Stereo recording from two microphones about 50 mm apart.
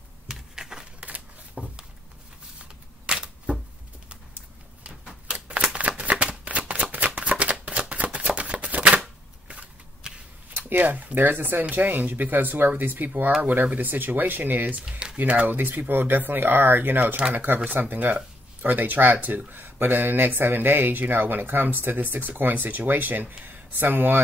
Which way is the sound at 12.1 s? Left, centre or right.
Right.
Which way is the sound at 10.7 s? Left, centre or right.
Right.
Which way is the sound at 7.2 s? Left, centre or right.
Right.